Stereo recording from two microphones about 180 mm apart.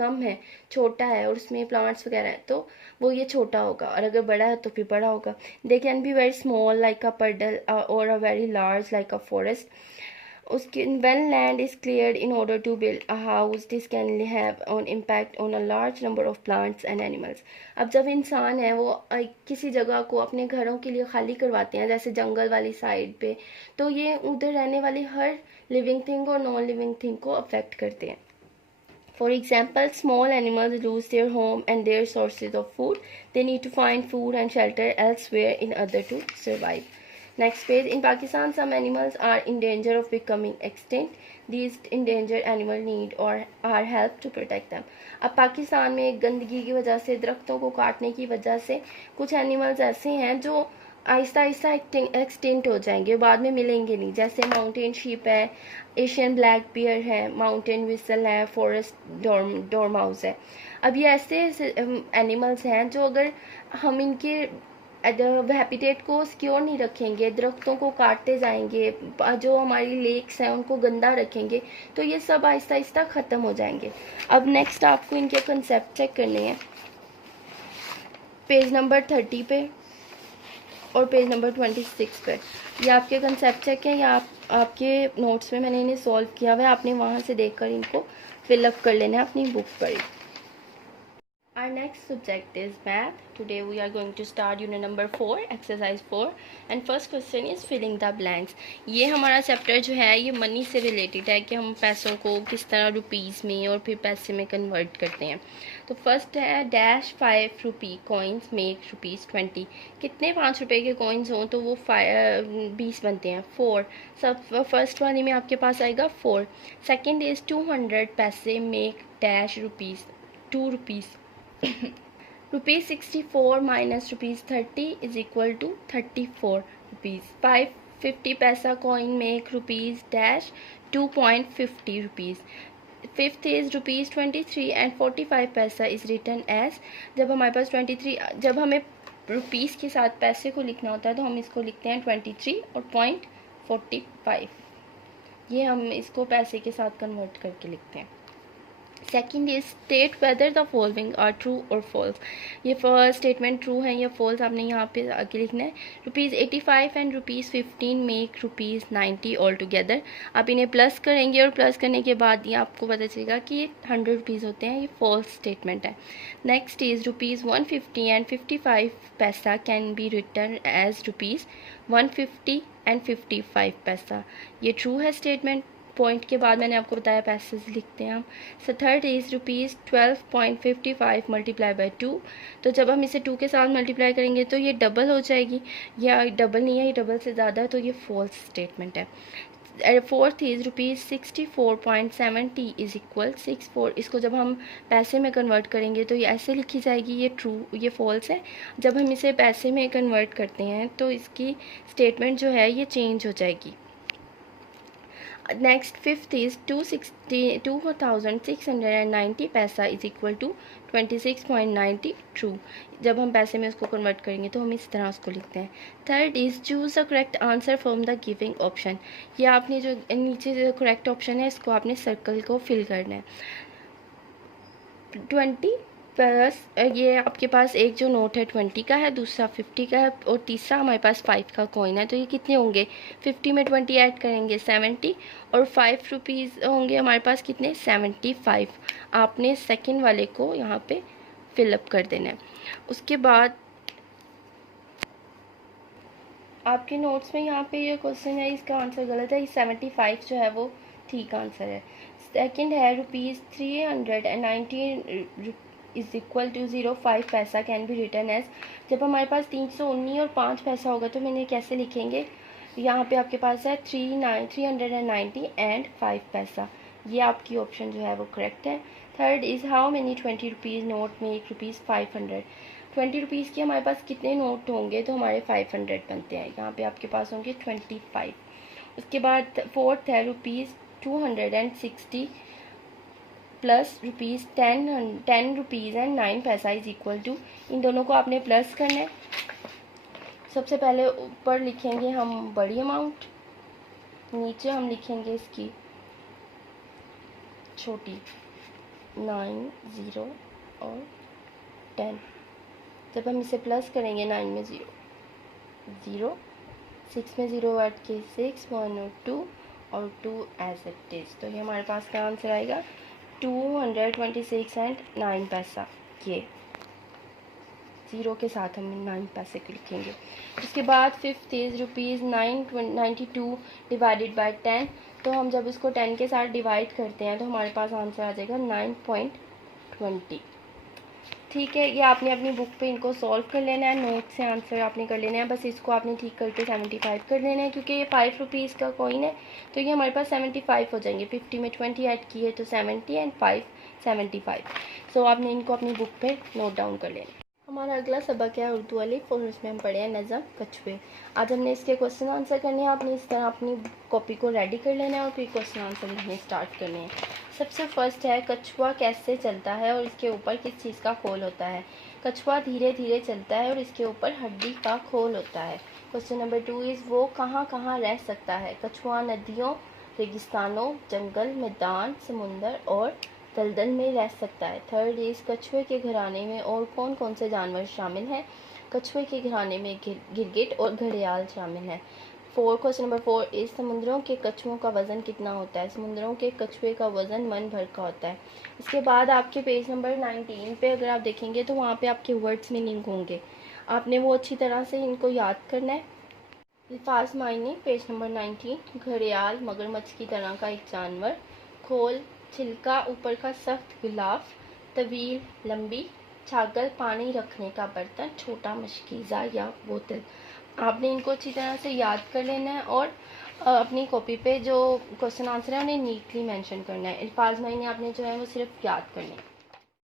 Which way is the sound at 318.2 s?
35° right (ahead or behind).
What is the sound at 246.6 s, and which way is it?
Speech, 40° right (ahead or behind).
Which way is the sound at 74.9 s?
35° right (ahead or behind).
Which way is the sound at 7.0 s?
45° right (ahead or behind).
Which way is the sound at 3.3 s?
50° right (ahead or behind).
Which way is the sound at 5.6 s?
75° right (ahead or behind).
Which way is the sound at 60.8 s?
90° right.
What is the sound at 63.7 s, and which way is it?
A woman's voice, 75° right (ahead or behind).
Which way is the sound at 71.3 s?
75° right (ahead or behind).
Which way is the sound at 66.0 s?
55° right (ahead or behind).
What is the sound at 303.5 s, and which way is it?
Speech, 35° right (ahead or behind).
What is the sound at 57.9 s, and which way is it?
Speech, 45° right (ahead or behind).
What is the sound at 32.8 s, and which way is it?
Speech, 25° right (ahead or behind).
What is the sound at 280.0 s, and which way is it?
A woman's voice, 40° right (ahead or behind).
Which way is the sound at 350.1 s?
40° right (ahead or behind).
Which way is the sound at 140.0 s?
55° right (ahead or behind).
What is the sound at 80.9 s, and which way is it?
Speech, 45° right (ahead or behind).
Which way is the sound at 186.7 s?
55° right (ahead or behind).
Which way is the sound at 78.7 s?
45° right (ahead or behind).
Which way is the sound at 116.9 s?
60° right (ahead or behind).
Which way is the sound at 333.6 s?
40° right (ahead or behind).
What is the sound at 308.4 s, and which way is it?
Speech, 35° right (ahead or behind).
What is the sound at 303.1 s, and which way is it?
Speech, 35° right (ahead or behind).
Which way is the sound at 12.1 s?
75° right (ahead or behind).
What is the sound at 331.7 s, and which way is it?
Speech, 30° right (ahead or behind).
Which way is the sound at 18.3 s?
65° right (ahead or behind).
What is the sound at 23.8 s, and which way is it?
A woman's voice, 75° right (ahead or behind).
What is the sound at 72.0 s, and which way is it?
Speech, 55° right (ahead or behind).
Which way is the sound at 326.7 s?
20° right (ahead or behind).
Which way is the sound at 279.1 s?
40° right (ahead or behind).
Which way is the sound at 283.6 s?
50° right (ahead or behind).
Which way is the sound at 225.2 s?
50° right (ahead or behind).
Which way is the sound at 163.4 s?
60° right (ahead or behind).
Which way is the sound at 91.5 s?
55° right (ahead or behind).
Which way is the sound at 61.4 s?
60° right (ahead or behind).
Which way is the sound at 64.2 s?
60° right (ahead or behind).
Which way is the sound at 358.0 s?
5° right (ahead or behind).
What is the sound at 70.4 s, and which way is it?
Speech, 45° right (ahead or behind).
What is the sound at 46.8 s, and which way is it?
Speech, 55° right (ahead or behind).